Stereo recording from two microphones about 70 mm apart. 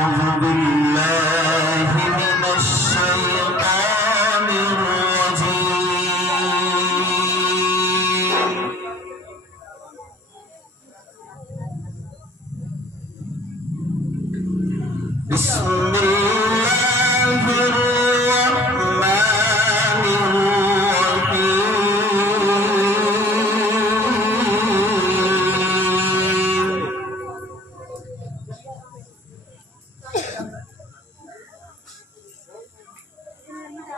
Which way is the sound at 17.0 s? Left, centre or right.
Right.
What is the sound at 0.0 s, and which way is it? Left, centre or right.
Music, right.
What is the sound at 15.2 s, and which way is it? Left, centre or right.
Music, right.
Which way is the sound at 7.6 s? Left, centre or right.
Right.